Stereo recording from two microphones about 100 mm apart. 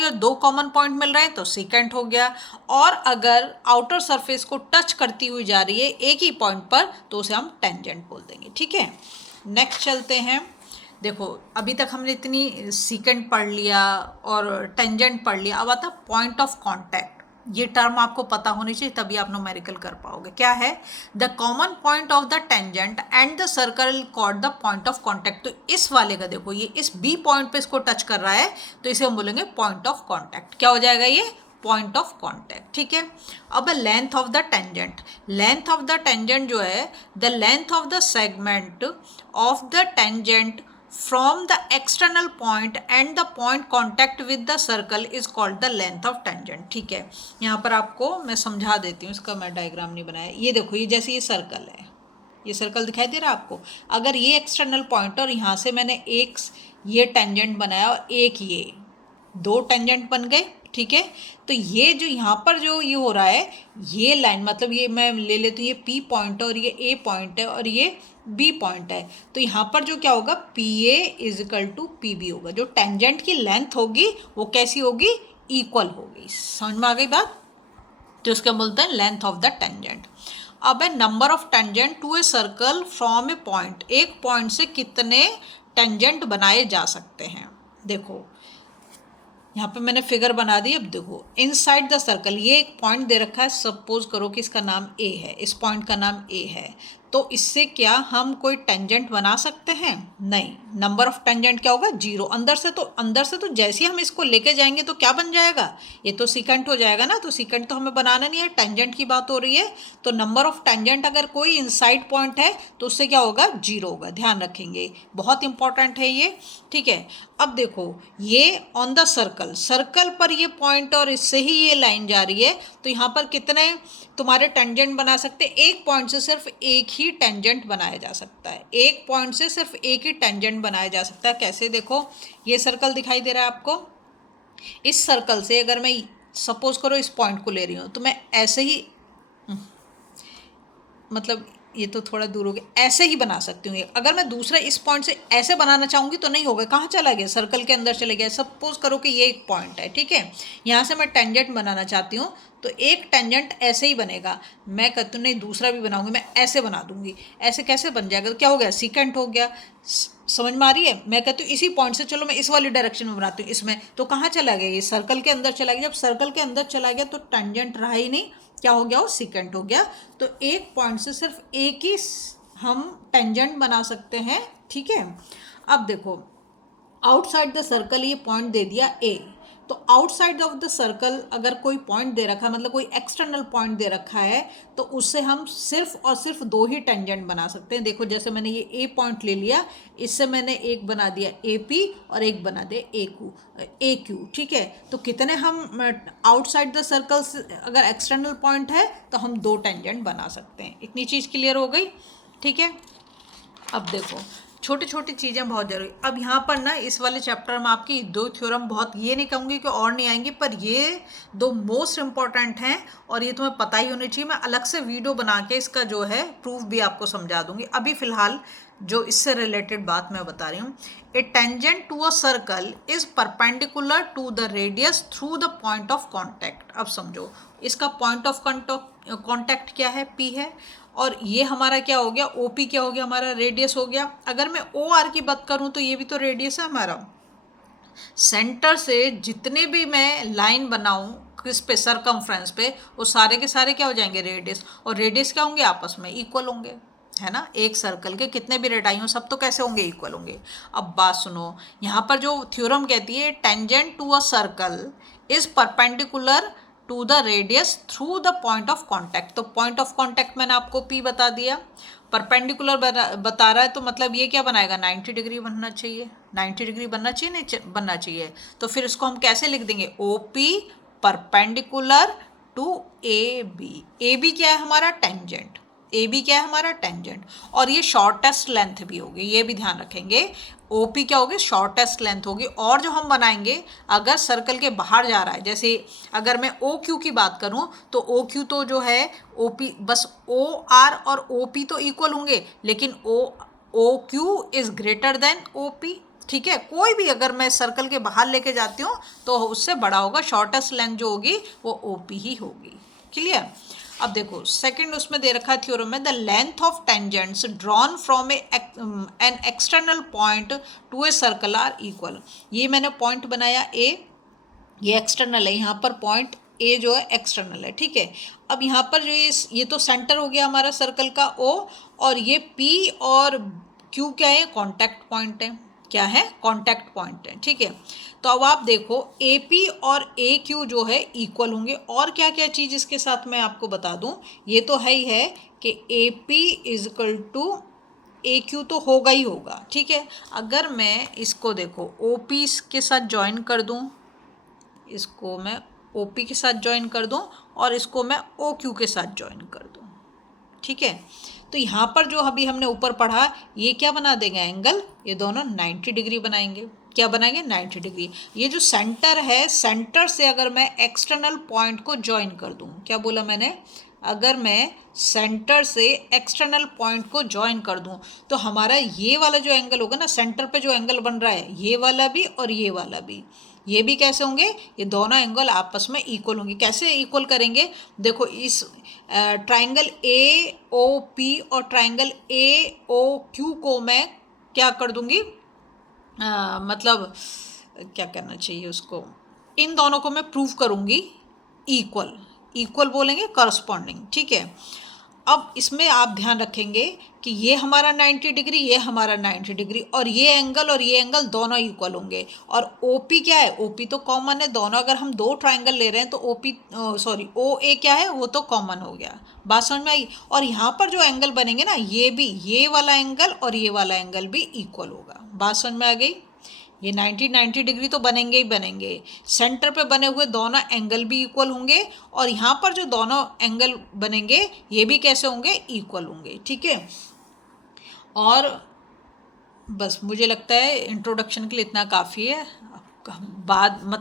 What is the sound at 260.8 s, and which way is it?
Speech, 50° left (ahead or behind).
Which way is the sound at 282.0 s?
45° left (ahead or behind).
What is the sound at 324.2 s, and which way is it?
Speech, 75° left (ahead or behind).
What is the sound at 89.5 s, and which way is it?
Speech, 90° left.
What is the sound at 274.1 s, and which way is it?
A woman's voice, 80° left.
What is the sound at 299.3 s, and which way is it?
Speech, 65° left (ahead or behind).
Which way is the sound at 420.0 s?
90° left.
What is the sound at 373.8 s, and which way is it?
A man's voice, 90° left.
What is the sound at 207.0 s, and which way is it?
A woman's voice, 40° left (ahead or behind).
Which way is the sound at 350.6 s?
90° left.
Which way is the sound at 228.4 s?
65° left (ahead or behind).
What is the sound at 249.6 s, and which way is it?
A woman's voice, 25° left (ahead or behind).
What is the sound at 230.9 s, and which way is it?
A woman's voice, 65° left (ahead or behind).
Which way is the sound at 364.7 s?
15° right (ahead or behind).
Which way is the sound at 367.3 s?
90° left.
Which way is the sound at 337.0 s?
80° left.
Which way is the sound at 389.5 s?
90° left.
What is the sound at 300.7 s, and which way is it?
A woman's voice, 50° left (ahead or behind).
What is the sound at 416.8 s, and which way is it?
A woman's voice, 90° left.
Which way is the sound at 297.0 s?
45° left (ahead or behind).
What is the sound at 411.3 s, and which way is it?
A woman's voice, 90° left.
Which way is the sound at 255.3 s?
55° left (ahead or behind).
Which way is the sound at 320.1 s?
90° left.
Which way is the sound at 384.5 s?
90° left.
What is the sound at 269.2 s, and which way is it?
A woman's voice, 55° left (ahead or behind).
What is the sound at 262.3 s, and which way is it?
Speech, 70° left (ahead or behind).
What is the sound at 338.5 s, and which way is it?
A woman's voice, 90° left.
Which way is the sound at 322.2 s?
90° left.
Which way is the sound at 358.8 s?
65° left (ahead or behind).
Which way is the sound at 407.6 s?
90° left.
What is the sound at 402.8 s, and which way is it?
Speech, 15° left (ahead or behind).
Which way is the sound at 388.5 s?
75° left (ahead or behind).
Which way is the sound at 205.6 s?
25° left (ahead or behind).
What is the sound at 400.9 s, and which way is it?
A woman's voice, 90° left.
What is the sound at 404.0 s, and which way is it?
A woman's voice, 90° left.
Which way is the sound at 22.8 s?
40° left (ahead or behind).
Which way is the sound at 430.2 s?
85° left.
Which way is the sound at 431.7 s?
85° left.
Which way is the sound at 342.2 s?
50° left (ahead or behind).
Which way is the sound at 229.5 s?
45° left (ahead or behind).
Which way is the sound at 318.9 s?
90° left.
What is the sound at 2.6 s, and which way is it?
Speech, 65° left (ahead or behind).